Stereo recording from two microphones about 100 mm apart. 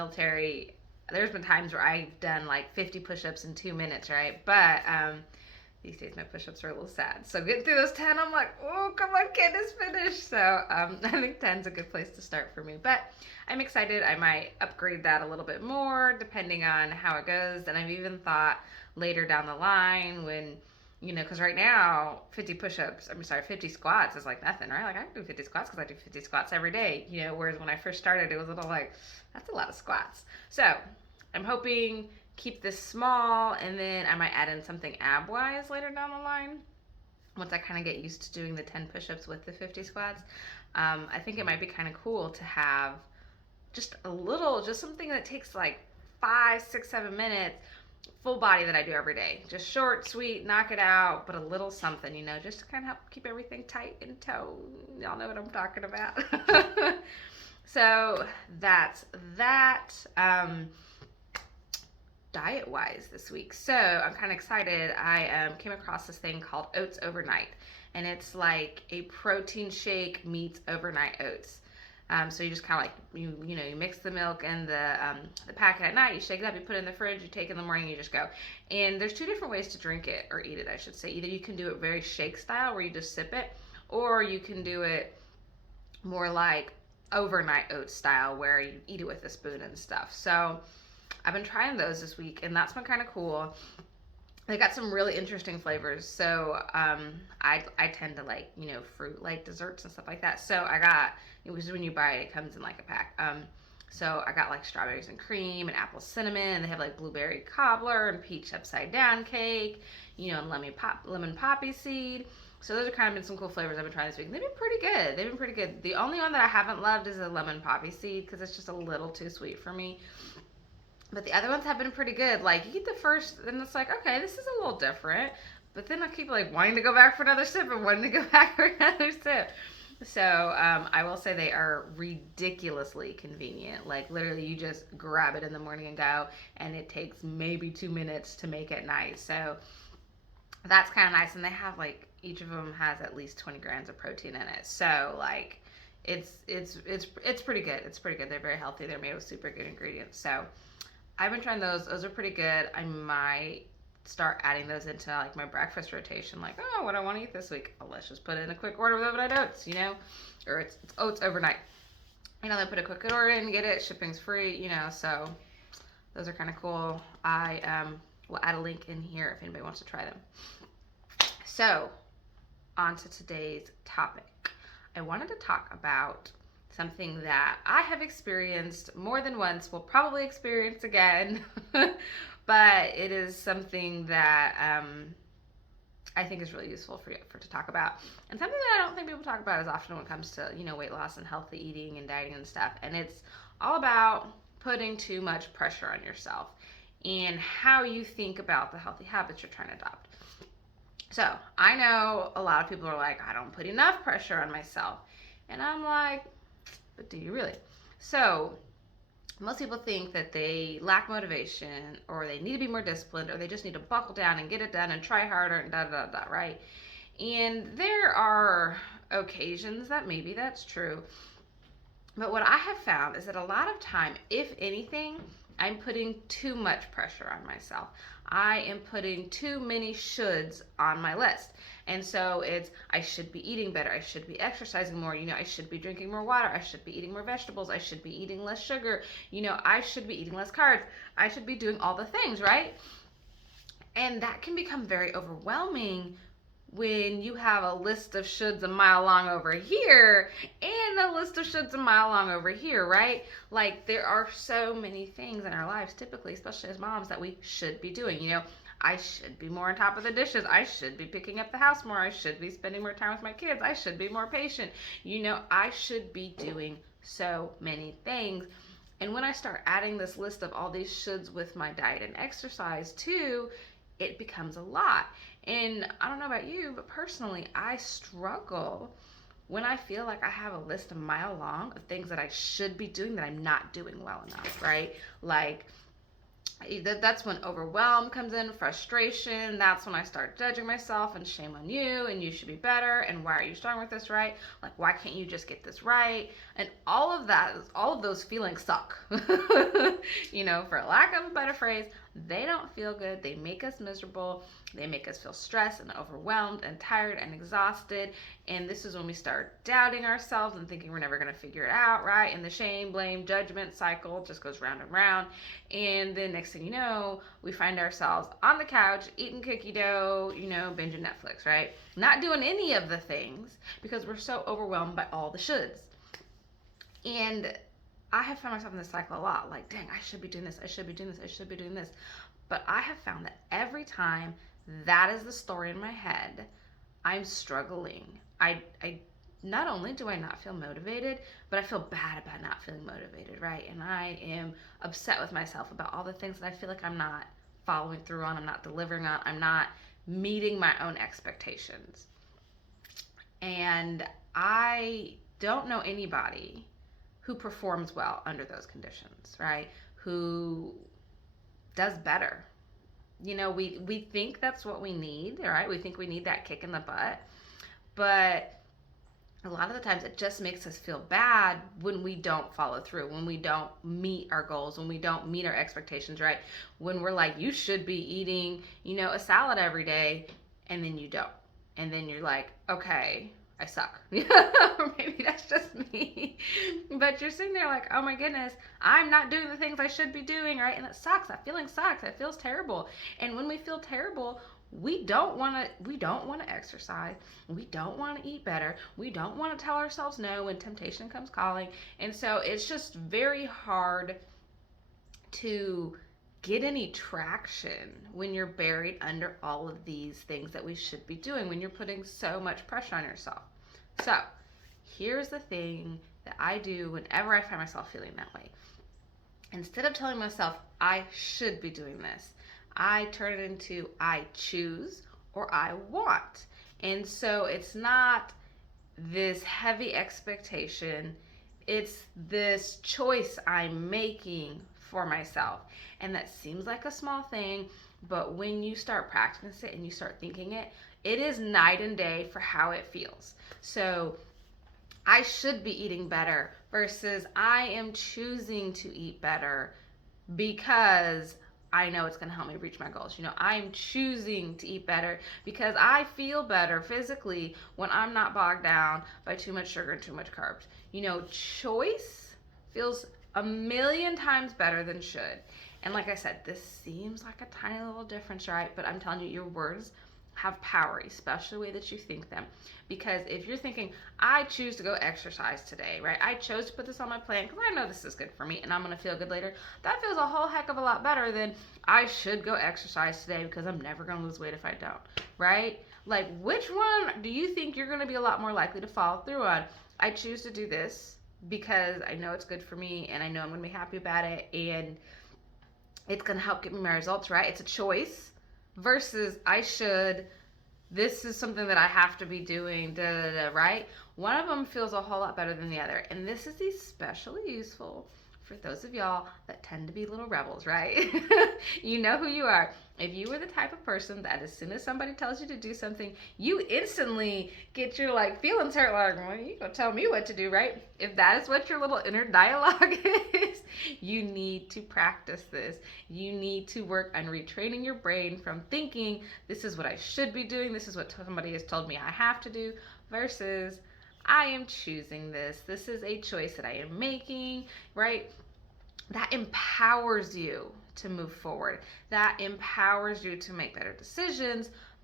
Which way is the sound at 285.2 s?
45° left (ahead or behind).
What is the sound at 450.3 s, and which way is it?
Speech, 45° left (ahead or behind).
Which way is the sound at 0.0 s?
40° left (ahead or behind).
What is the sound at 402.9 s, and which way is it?
A woman's voice, 45° left (ahead or behind).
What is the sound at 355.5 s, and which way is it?
Speech, 45° left (ahead or behind).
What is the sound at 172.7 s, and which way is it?
A woman's voice, 40° left (ahead or behind).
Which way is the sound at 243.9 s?
45° left (ahead or behind).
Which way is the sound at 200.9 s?
40° left (ahead or behind).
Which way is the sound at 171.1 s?
45° left (ahead or behind).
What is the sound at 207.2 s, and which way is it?
A woman's voice, 35° left (ahead or behind).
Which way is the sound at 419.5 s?
45° left (ahead or behind).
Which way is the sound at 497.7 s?
40° left (ahead or behind).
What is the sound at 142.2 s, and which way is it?
Speech, 40° left (ahead or behind).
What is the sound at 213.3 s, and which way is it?
A woman's voice, 45° left (ahead or behind).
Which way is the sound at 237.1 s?
40° left (ahead or behind).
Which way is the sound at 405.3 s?
45° left (ahead or behind).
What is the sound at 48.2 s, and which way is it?
Speech, 40° left (ahead or behind).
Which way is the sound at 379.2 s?
40° left (ahead or behind).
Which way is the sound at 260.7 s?
40° left (ahead or behind).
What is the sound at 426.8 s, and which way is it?
A woman's voice, 45° left (ahead or behind).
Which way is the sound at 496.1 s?
40° left (ahead or behind).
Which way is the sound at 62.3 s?
40° left (ahead or behind).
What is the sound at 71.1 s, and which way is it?
Speech, 40° left (ahead or behind).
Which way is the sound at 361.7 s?
40° left (ahead or behind).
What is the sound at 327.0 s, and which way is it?
A woman's voice, 40° left (ahead or behind).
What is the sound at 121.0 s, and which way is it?
A woman's voice, 40° left (ahead or behind).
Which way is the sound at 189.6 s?
40° left (ahead or behind).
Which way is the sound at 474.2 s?
45° left (ahead or behind).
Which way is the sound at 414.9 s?
40° left (ahead or behind).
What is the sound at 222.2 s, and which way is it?
A woman's voice, 40° left (ahead or behind).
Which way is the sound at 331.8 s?
40° left (ahead or behind).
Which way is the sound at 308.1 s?
45° left (ahead or behind).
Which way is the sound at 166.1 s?
40° left (ahead or behind).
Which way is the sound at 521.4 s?
40° left (ahead or behind).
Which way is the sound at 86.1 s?
40° left (ahead or behind).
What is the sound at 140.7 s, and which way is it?
Speech, 40° left (ahead or behind).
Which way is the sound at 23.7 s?
40° left (ahead or behind).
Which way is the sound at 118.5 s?
40° left (ahead or behind).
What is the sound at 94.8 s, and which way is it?
A woman's voice, 40° left (ahead or behind).